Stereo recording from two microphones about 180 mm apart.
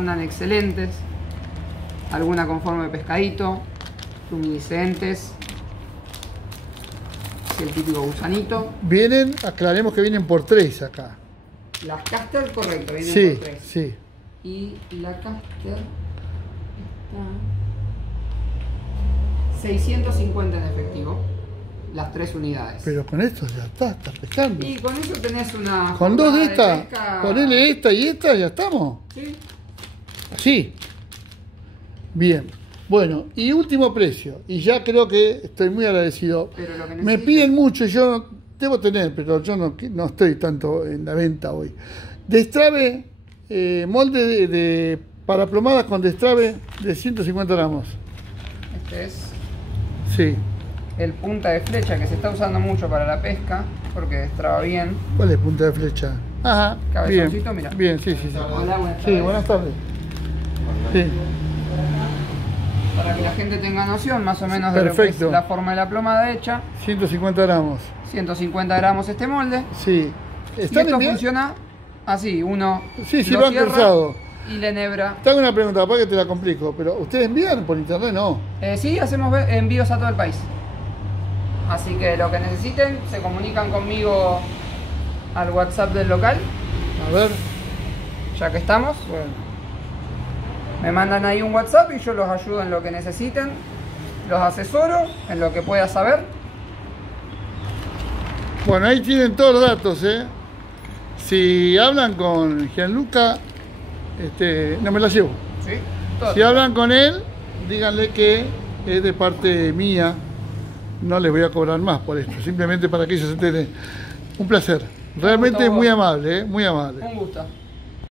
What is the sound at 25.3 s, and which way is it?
Speech, 40° right (ahead or behind).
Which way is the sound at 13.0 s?
15° right (ahead or behind).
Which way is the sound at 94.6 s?
5° left (ahead or behind).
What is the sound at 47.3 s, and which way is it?
Speech, 10° right (ahead or behind).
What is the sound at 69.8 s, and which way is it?
Speech, 15° right (ahead or behind).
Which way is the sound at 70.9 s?
15° right (ahead or behind).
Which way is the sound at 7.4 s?
25° right (ahead or behind).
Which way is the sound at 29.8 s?
30° right (ahead or behind).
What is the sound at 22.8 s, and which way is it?
Speech, 10° right (ahead or behind).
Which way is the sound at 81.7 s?
10° left (ahead or behind).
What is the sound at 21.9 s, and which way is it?
A man's voice, 25° right (ahead or behind).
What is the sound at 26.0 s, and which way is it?
Speech, 25° right (ahead or behind).